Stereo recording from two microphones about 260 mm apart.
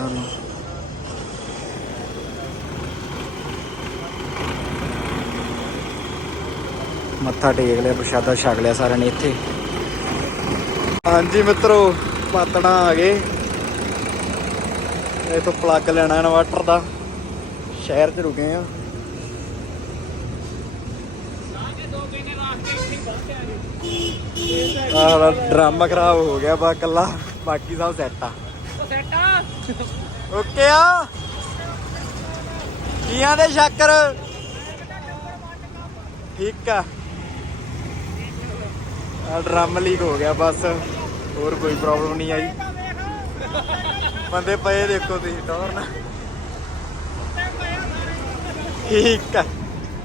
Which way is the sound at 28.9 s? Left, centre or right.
Right.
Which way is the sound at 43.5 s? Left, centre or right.
Right.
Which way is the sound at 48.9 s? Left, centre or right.
Centre.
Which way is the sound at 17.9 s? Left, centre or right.
Centre.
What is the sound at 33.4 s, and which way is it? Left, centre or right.
Speech, centre.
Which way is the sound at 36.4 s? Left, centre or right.
Centre.